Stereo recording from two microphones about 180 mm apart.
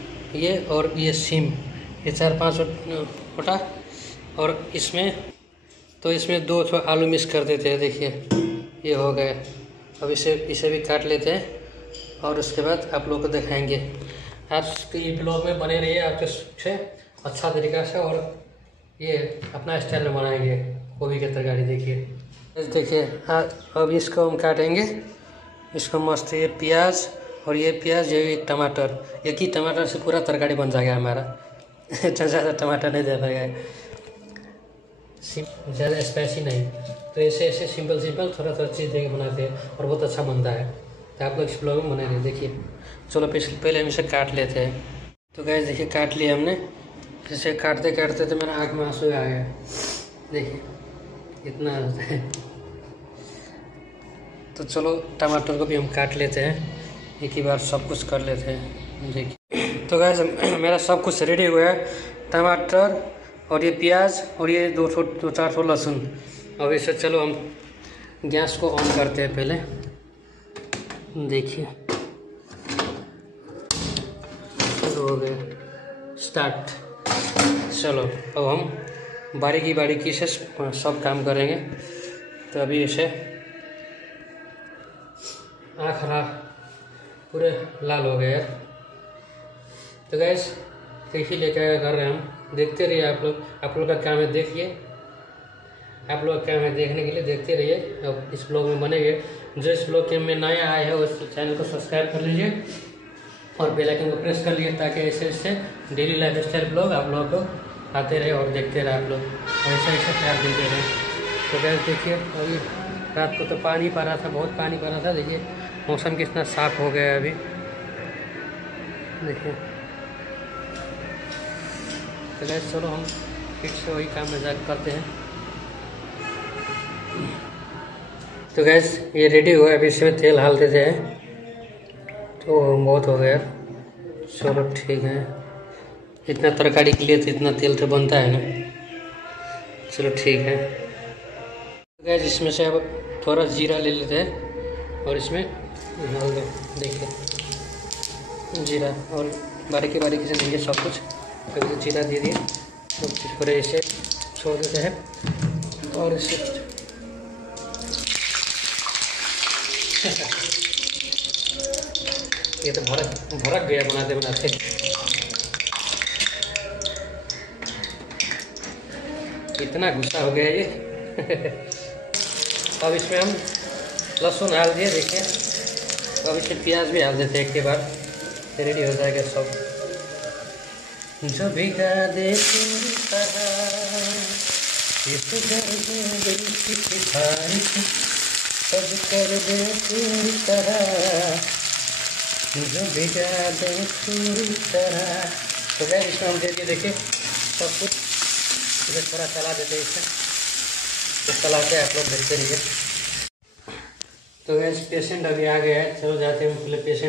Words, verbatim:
ये और ये सिम, ये चार पाँच वटा। और इसमें तो इसमें दो थोड़ा आलू मिक्स कर देते हैं। देखिए ये हो गए। अब इसे इसे भी काट लेते हैं और उसके बाद आप लोगों को दिखाएंगे। आप ये ब्लॉग में बने रहिए, आपके से अच्छा तरीक़ा से और ये अपना स्टाइल में बनाएंगे गोभी की तरकारी। देखिए देखिए अब इसको हम काटेंगे, इसको मस्त। ये प्याज और ये प्याज, ये टमाटर, एक ही टमाटर से पूरा तरकारी बन जाएगा हमारा। ज़्यादा टमाटर नहीं देना है, ज़्यादा स्पाइसी नहीं। तो ऐसे ऐसे सिंपल सिंपल थोड़ा थोड़ा चीज़ देके बनाते हैं और बहुत अच्छा बनता है। तो आप लोग इस ब्लॉग में बना रहे देखिए। चलो पहले हम इसे काट लेते हैं। तो गाइस देखिए काट लिया हमने। इसे काटते काटते तो मेरा आँख में आंसू आ गया। देखिए इतना होता है। तो चलो टमाटर को भी हम काट लेते हैं, एक ही बार सब कुछ कर लेते हैं। देखिए तो गाइस मेरा सब कुछ रेडी हुआ है। टमाटर और ये प्याज और ये दो सौ दो चार सौ लहसुन। अब इसे चलो हम गैस को ऑन करते हैं पहले। देखिए शुरू हो गया, स्टार्ट। चलो अब हम बारीकी बारीकी से सब काम करेंगे। तो अभी इसे आँख हरा पूरे लाल हो गए। तो गैस देखिए लेकर कर रहे हैं हम। देखते रहिए आप लोग, आप लोग का काम है देखिए, आप लोग का काम है देखने के लिए देखते रहिए। अब इस ब्लॉग में बनेंगे। जो इस ब्लॉग के में नया आया है उस चैनल को सब्सक्राइब कर लीजिए और बेल आइकन को प्रेस कर लीजिए, ताकि ऐसे ऐसे डेली लाइफ स्टाइल ब्लॉग आप लोगों को आते रहे और देखते रहे आप लोग, और ऐसे ऐसे प्यार देते रहे। तो गैस देखिए अभी रात को तो पानी पा रहा था, बहुत पानी पा रहा था। देखिए मौसम कितना साफ हो गया है अभी। देखिए तो गैस चलो हम फिर से वही काम में जाकर करते हैं। तो गैस ये रेडी हुआ है। अभी इसमें तेल डाल देते हैं। तो बहुत हो गया, चलो ठीक है। इतना तरकारी के लिए तो इतना तेल तो बनता है ना। चलो ठीक है। तो गैस इसमें से अब थोड़ा जीरा ले लेते हैं और इसमें डाल दो। देखिए जीरा और बारीकी बारीकी से देंगे सब कुछ। अभी तो जीरा दे दिए तो थोड़े इसे छोड़ देते हैं और इसे ये तो भड़क भड़क गया बनाते बनाते। इतना गुस्सा हो गया ये। अब इसमें हम लहसुन डाल दिए। देखिए अब इसमें प्याज भी डाल देते हैं एक के बाद, रेडी हो जाएगा सब। जो भिगा दे इस दिल की सिफारिश सब कर दे पूरी तरह, जो भिगा दे पूरी तरह। तो गैस इसमें हम दे दिए। देखिए सब कुछ इसे थोड़ा चला देते हैं। इसे तो चलाते आप लोग देखते रहिए। तो गैस पेशेंट अभी आ गया है। चलो जाते हैं पहले पेशेंट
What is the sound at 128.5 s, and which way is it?
A man's voice, 5° left (ahead or behind).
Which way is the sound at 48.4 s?
15° right (ahead or behind).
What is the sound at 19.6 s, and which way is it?
A man's voice, 10° right (ahead or behind).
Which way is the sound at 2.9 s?
5° right (ahead or behind).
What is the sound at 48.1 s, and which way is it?
Speech, 20° left (ahead or behind).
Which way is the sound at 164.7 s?
5° right (ahead or behind).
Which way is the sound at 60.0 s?
15° right (ahead or behind).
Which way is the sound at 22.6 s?
30° right (ahead or behind).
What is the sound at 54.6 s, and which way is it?
A man's voice, centre (ahead or behind).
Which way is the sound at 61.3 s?
15° right (ahead or behind).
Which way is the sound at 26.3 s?
15° right (ahead or behind).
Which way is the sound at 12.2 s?
15° right (ahead or behind).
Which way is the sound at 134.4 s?
5° left (ahead or behind).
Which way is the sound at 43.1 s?
5° right (ahead or behind).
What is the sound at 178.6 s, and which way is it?
Speech, 15° left (ahead or behind).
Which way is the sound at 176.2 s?
15° left (ahead or behind).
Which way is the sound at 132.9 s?
10° left (ahead or behind).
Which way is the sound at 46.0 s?
10° right (ahead or behind).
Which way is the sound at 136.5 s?
10° right (ahead or behind).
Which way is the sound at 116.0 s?
5° left (ahead or behind).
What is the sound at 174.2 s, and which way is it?
Speech, 5° left (ahead or behind).